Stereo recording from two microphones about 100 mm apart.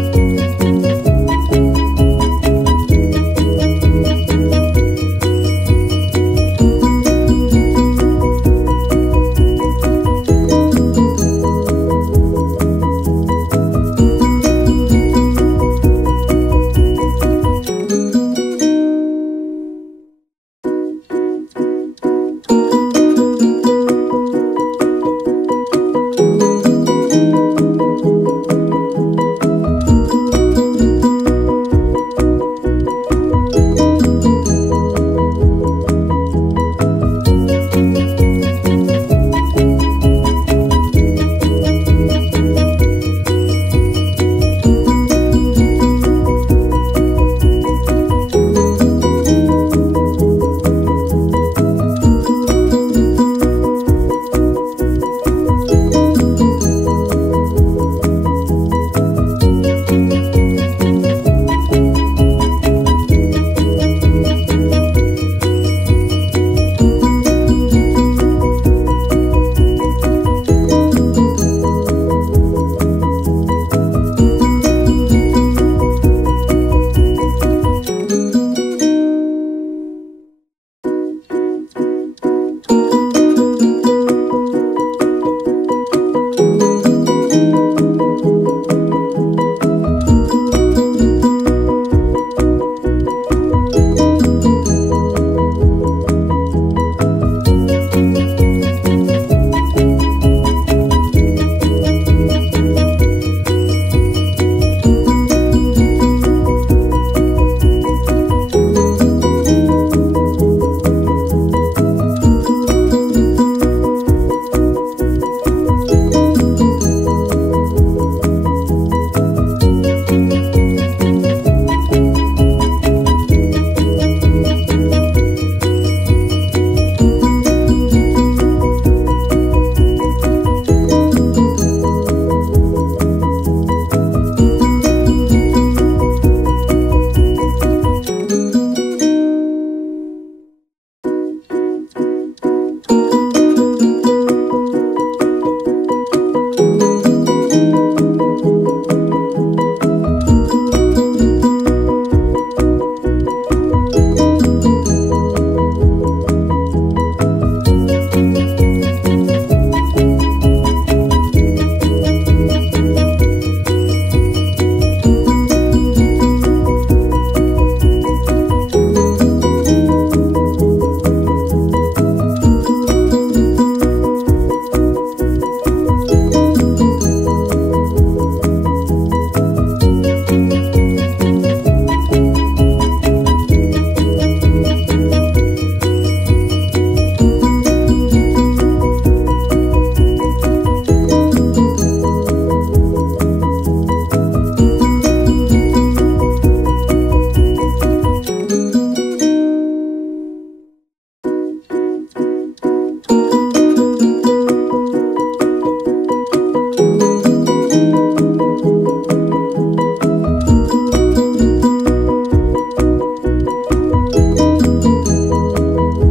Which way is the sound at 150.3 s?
10° right (ahead or behind).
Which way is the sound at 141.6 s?
15° left (ahead or behind).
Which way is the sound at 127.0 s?
5° right (ahead or behind).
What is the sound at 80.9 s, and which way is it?
Music, 20° left (ahead or behind).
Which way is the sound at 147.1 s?
5° right (ahead or behind).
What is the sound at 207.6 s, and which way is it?
Music, centre (ahead or behind).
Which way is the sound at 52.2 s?
5° right (ahead or behind).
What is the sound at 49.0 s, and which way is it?
Music, centre (ahead or behind).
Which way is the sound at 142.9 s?
10° right (ahead or behind).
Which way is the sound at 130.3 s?
Centre (ahead or behind).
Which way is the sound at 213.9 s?
Centre (ahead or behind).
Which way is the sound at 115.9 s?
Centre (ahead or behind).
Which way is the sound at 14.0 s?
5° right (ahead or behind).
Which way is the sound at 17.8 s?
5° right (ahead or behind).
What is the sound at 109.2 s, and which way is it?
Music, centre (ahead or behind).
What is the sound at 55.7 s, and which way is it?
Music, centre (ahead or behind).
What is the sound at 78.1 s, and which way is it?
Music, 5° right (ahead or behind).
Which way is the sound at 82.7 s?
10° right (ahead or behind).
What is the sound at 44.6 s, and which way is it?
Music, 5° right (ahead or behind).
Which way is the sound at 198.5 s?
5° right (ahead or behind).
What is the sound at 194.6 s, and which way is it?
Music, 5° right (ahead or behind).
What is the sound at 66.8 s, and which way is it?
Music, centre (ahead or behind).